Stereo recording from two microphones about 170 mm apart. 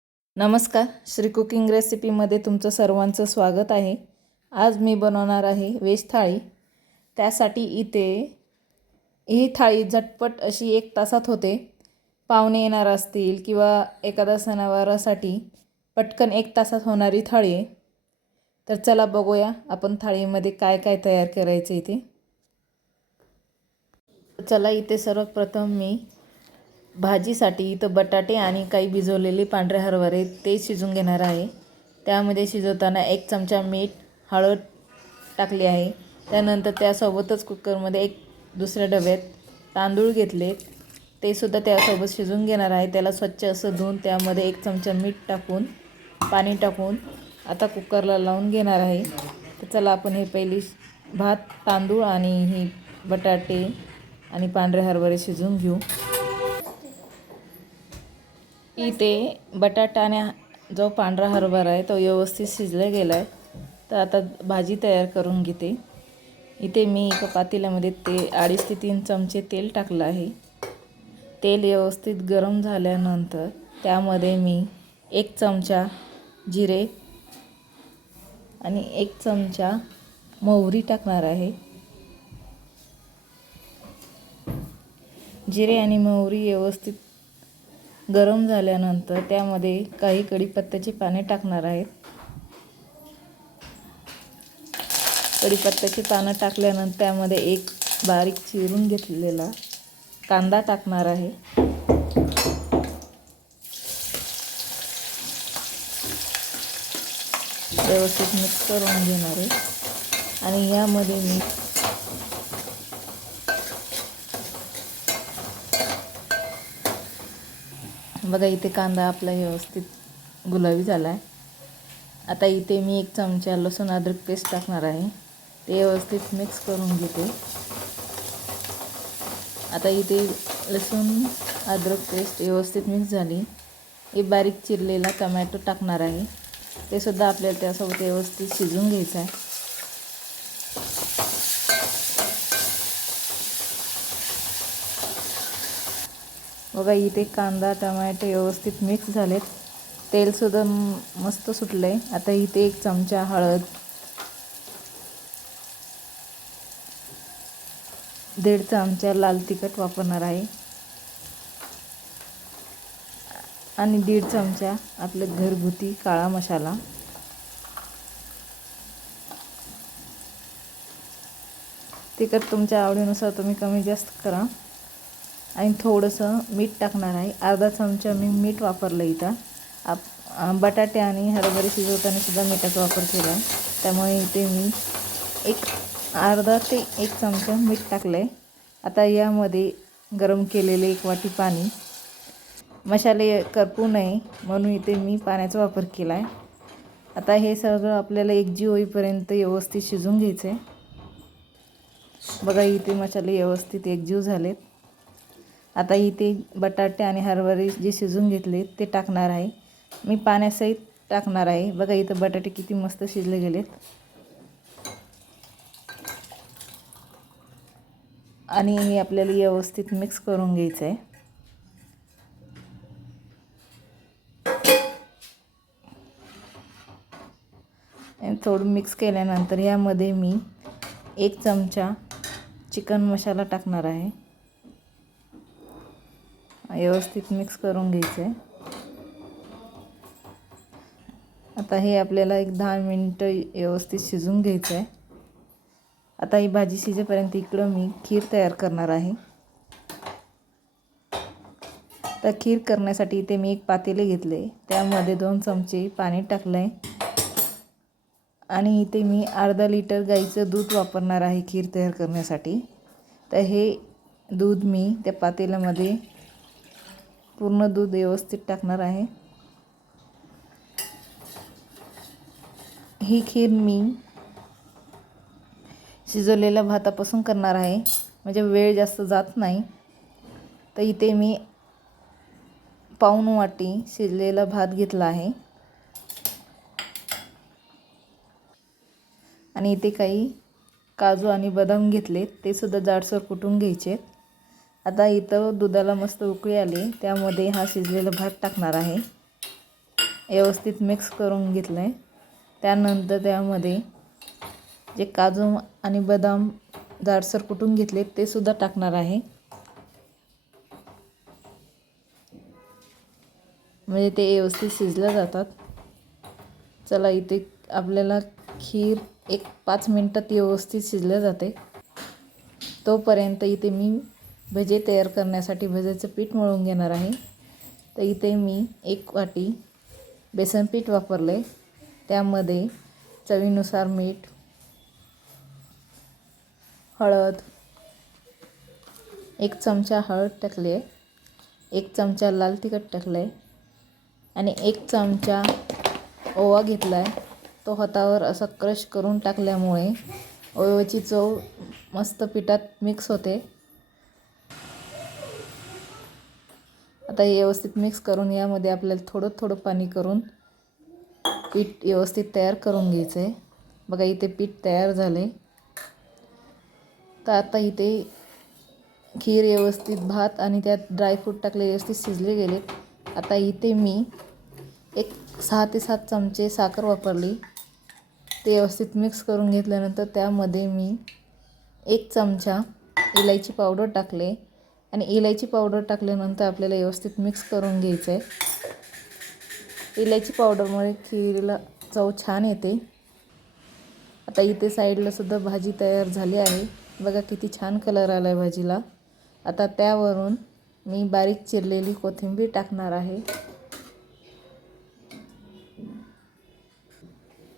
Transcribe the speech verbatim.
नमस्कार, श्री कुकिंग रेसिपीमध्ये तुमचं सर्वांचं स्वागत आहे। आज मी बनवणार आहे व्हेज थाळी। त्यासाठी इथे ही थाळी झटपट अशी एक तासात होते। पाहुणे येणार असतील किंवा एखाद्या सणावारासाठी पटकन एक तासात होणारी थाळी आहे। तर चला बघूया आपण थाळीमध्ये काय काय तयार करायचं इथे। चला इथे सर्वप्रथम मी भाजीसाठी इथं बटाटे आणि काही भिजवलेले पांढरे हरभरे ते शिजून घेणार आहे। त्यामध्ये शिजवताना एक चमचा मीठ, हळद टाकली आहे। त्यानंतर त्यासोबतच कुकरमध्ये एक दुसऱ्या डब्यात तांदूळ घेतले, ते सुद्धा त्यासोबत शिजून घेणार आहे। त्याला स्वच्छ असं धुवून त्यामध्ये एक चमचा मीठ टाकून पाणी टाकून आता कुकरला लावून घेणार आहे। तर चला आपण हे पहिली भात, तांदूळ आणि ही बटाटे आणि पांढरे हरभरे शिजवून घेऊ। इथे बटाटा आणि जो पांढरा हरभरा आहे तो व्यवस्थित शिजला गेला आहे। तर आता भाजी तयार करून घेते। इथे मी एका पातेल्यामध्ये ते अडीच ते तीन चमचे तेल टाकलं आहे। तेल व्यवस्थित गरम झाल्यानंतर त्यामध्ये मी एक चमचा जिरे आणि एक चमचा मोहरी टाकणार आहे। जिरे आणि मोहरी व्यवस्थित गरम झाल्यानंतर त्यामध्ये काही कढीपत्त्याची पाने टाकणार आहेत। कढीपत्त्याची पानं टाकल्यानंतर त्यामध्ये एक बारीक चिरून घेतलेला कांदा टाकणार आहे। व्यवस्थित मिक्स करून घेणार आहे आणि यामध्ये मी बघा इथे कांदा आपला व्यवस्थित गुलाबी झाला आहे। आता इथे मी एक चमचा लसूण अद्रक पेस्ट टाकणार आहे। ते व्यवस्थित मिक्स करून घेते। आता इथे लसूण अद्रक पेस्ट व्यवस्थित मिक्स झाली। एक बारीक चिरलेला टोमॅटो टाकणार आहे। ते सुद्धा आपल्याला त्यासोबत व्यवस्थित शिजवून घ्यायचं आहे। बघा इथे कांदा टोमॅटो व्यवस्थित मिक्स झालेत, तेलसुद्धा मस्त सुटलं आहे। आता इथे एक चमचा हळद, दीड चमचा लाल तिखट वापरणार आहे आणि दीड चमचा आपले घरगुती काळा मसाला। तिखट तुमच्या आवडीनुसार तुम्ही कमी जास्त करा आणि थोडंसं मीठ टाकणार आहे। अर्धा चमचा मी मीठ वापरलं इथं। आप बटाटे आणि हरभरे शिजवताना सुद्धा मिठाचा वापर केला, त्यामुळे इथे मी एक अर्धा ते एक चमचा मीठ टाकलं आहे। आता यामध्ये गरम केलेले एक वाटी पाणी, मसाले करपू नये म्हणून इथे मी पाण्याचा वापर केला आहे। आता हे सगळं आपल्याला एकजीव होईपर्यंत व्यवस्थित शिजवून घ्यायचं आहे। बघा इथे मसाले व्यवस्थित एकजीव झालेत। आता इथे बटाटे आणि हरभरे जे शिजून घेतले ते टाकणार आहे। मी पाण्यासहित टाकणार आहे। बघा इथं बटाटे किती मस्त शिजले गेलेत आणि हे आपल्याला व्यवस्थित मिक्स करून घ्यायचं आहे। थोडं मिक्स केल्यानंतर यामध्ये मी एक चमचा चिकन मसाला टाकणार आहे. व्यवस्थित मिक्स करून घ्यायचं आहे. आता हे आपल्याला एक दहा मिनटं व्यवस्थित शिजवून घ्यायचं आहे. आता ही भाजी शिजेपर्यंत इकडं मी खीर तयार करणार आहे. तर खीर करण्यासाठी इथे मी एक पातेले घेतले, त्यामध्ये दोन चमचे पाणी टाकलं आहे आणि इथे मी अर्धा लिटर गाईचं दूध वापरणार आहे खीर तयार करण्यासाठी. तर हे दूध मी त्या पातेल्यामध्ये पूर्ण दूध व्यवस्थित टाकणार आहे. ही खीर मी शिजवलेल्या भातापासून करणार आहे, म्हणजे वेळ जास्त जात नाही. तर इथे मी पाऊण वाटी शिजलेला भात घेतला आहे आणि इथे काही काजू आणि बदाम घेतलेत, ते सुद्धा जाडसर कुटून घ्यायचे. आता इथं दुधाला मस्त उकळी आली, त्यामध्ये हा शिजलेला भात टाकणार आहे. व्यवस्थित मिक्स करून घेतलं आहे. त्यानंतर त्यामध्ये जे काजू आणि बदाम जाडसर कुटून घेतलेत ते सुद्धा टाकणार आहे, म्हणजे ते व्यवस्थित शिजले जातात. चला, इथे आपल्याला खीर एक पाच मिनटात व्यवस्थित शिजले जाते. तोपर्यंत इथे मी भजे तयार करण्यासाठी भज्याचं पीठ मळून घेणार आहे. तर इथे मी एक वाटी बेसन पीठ वापरले, त्यामध्ये चवीनुसार मीठ, हळद, एक चमचा हळद टाकली आहे, एक चमचा लाल तिखट टाकलं आहे आणि एक चमचा ओवा घेतला आहे. तो हातावर असा क्रश करून टाकल्यामुळे ओव्याची चव मस्त पिठात मिक्स होते. आता हे व्यवस्थित मिक्स करून यामध्ये आपल्याला थोडं थोडं पाणी करून पीठ व्यवस्थित तयार करून घ्यायचं आहे. बघा, इथे पीठ तयार झाले. तर आता इथे खीर व्यवस्थित भात आणि त्यात ड्रायफ्रूट टाकले व्यवस्थित शिजले गेलेत. आता इथे मी एक सहा ते सात चमचे साखर वापरली. ते व्यवस्थित मिक्स करून घेतल्यानंतर त्यामध्ये मी एक चमचा इलायची पावडर टाकले आणि इलायची पावडर टाकल्यानंतर आपल्याला व्यवस्थित मिक्स करून घ्यायचं आहे. इलायची पावडरमुळे खीरला चव छान येते. आता इथे साईडला सुद्धा भाजी तयार झाली आहे. बघा किती छान कलर आला आहे भाजीला. आता त्यावरून मी बारीक चिरलेली कोथिंबीर टाकणार आहे.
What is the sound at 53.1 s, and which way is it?
A woman's voice, 25° right (ahead or behind).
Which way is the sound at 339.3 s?
20° right (ahead or behind).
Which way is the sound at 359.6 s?
20° right (ahead or behind).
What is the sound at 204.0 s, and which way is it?
Speech, 10° left (ahead or behind).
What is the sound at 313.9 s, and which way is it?
Speech, 25° right (ahead or behind).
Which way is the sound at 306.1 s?
Centre (ahead or behind).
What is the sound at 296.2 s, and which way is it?
A woman's voice, 10° right (ahead or behind).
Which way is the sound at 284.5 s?
5° left (ahead or behind).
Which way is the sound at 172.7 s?
Centre (ahead or behind).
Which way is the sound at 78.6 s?
20° right (ahead or behind).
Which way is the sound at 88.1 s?
25° right (ahead or behind).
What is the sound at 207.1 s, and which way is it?
Speech, 10° right (ahead or behind).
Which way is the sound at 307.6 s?
20° right (ahead or behind).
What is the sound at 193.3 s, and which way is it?
A woman's voice, 10° right (ahead or behind).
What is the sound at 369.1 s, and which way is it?
Speech, 20° right (ahead or behind).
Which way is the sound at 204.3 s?
10° right (ahead or behind).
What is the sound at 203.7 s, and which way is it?
Speech, 10° right (ahead or behind).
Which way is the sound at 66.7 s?
20° right (ahead or behind).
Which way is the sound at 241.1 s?
60° right (ahead or behind).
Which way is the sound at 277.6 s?
15° right (ahead or behind).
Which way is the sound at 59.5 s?
20° right (ahead or behind).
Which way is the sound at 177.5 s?
10° left (ahead or behind).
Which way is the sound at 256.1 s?
10° right (ahead or behind).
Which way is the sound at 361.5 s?
20° right (ahead or behind).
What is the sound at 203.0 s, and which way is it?
Speech, 10° left (ahead or behind).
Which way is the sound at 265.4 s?
5° left (ahead or behind).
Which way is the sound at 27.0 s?
20° right (ahead or behind).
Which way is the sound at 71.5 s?
15° right (ahead or behind).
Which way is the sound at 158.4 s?
5° left (ahead or behind).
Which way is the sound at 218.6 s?
5° right (ahead or behind).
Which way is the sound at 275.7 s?
10° left (ahead or behind).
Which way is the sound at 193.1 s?
10° left (ahead or behind).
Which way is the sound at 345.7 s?
30° right (ahead or behind).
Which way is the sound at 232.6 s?
5° right (ahead or behind).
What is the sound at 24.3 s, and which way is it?
A woman's voice, 20° right (ahead or behind).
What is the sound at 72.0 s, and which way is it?
A woman's voice, 20° right (ahead or behind).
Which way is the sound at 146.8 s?
10° right (ahead or behind).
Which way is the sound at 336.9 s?
15° right (ahead or behind).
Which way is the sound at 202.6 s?
10° right (ahead or behind).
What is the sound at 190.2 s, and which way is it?
Speech, 10° right (ahead or behind).